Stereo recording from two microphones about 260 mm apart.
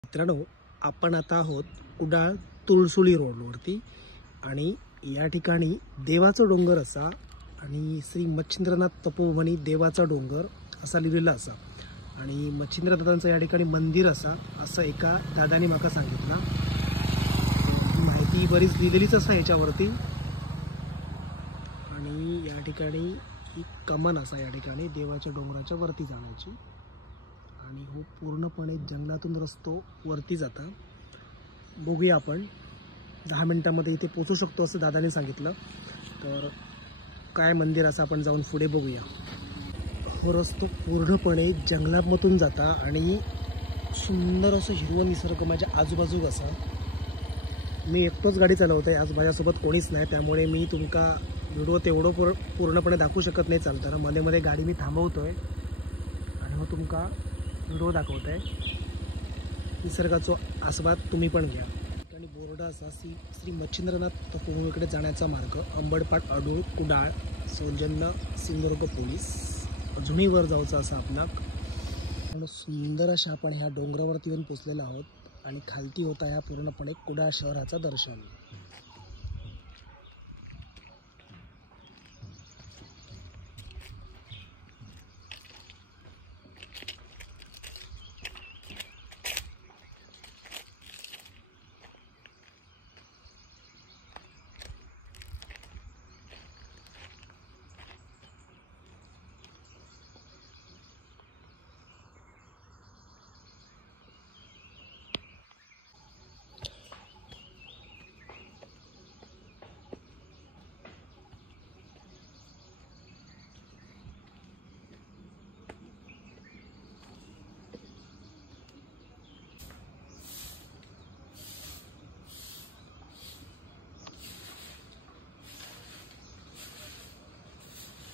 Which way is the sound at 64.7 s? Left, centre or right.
Left.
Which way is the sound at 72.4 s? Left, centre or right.
Centre.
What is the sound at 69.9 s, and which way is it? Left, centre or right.
Speech, left.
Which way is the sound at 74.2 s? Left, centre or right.
Centre.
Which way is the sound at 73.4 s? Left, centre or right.
Left.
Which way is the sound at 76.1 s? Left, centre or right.
Left.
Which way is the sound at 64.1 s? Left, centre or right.
Left.